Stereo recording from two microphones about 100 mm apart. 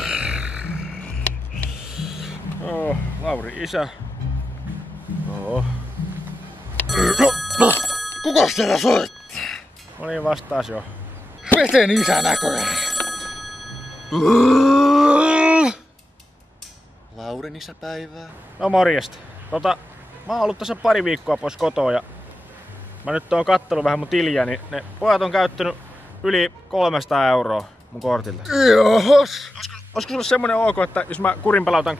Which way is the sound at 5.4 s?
15° left (ahead or behind).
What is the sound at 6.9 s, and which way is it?
Telephone bell ringing, centre (ahead or behind).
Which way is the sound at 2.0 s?
5° right (ahead or behind).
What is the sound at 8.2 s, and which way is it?
Speech, centre (ahead or behind).